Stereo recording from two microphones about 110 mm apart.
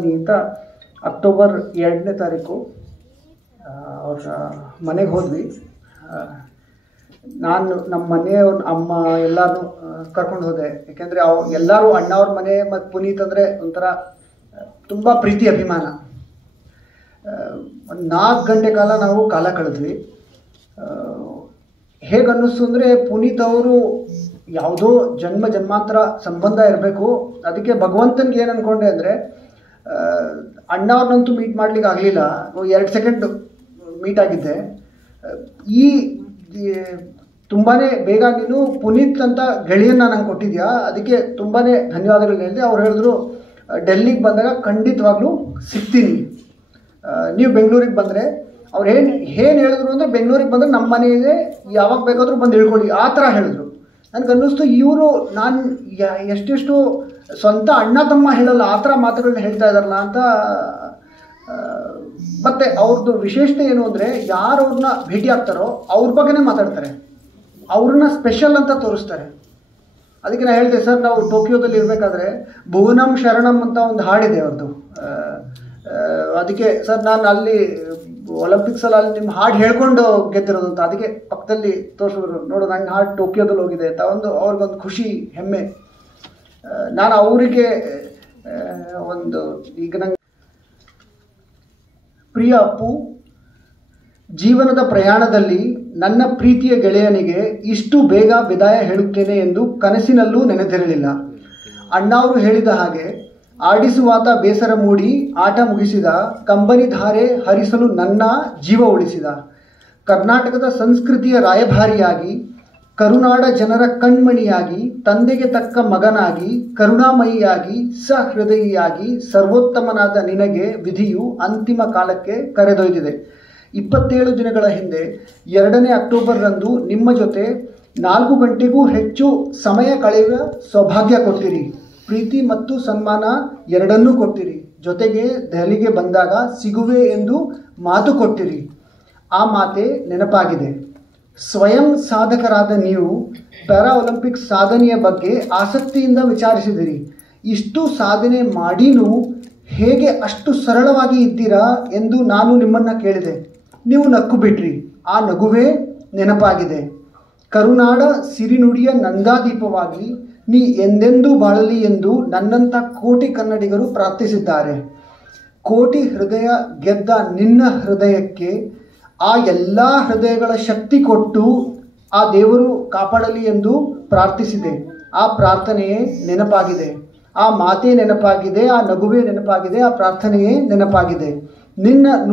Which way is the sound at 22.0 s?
10° right (ahead or behind).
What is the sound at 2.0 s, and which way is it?
A man's voice, 10° right (ahead or behind).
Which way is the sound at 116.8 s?
10° right (ahead or behind).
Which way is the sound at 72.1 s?
10° right (ahead or behind).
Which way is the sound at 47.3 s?
10° right (ahead or behind).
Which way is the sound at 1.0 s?
Centre (ahead or behind).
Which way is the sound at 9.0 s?
15° left (ahead or behind).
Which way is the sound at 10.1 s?
10° right (ahead or behind).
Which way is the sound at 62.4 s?
Centre (ahead or behind).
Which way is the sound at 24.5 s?
5° right (ahead or behind).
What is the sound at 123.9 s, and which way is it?
Speech, 10° right (ahead or behind).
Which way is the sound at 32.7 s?
10° right (ahead or behind).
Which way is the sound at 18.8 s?
5° left (ahead or behind).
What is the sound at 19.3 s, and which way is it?
A man's voice, 10° right (ahead or behind).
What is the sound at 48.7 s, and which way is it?
Speech, centre (ahead or behind).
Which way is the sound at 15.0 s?
10° right (ahead or behind).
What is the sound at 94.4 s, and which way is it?
Speech, 10° right (ahead or behind).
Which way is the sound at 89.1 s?
5° left (ahead or behind).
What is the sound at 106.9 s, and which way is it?
Speech, 10° right (ahead or behind).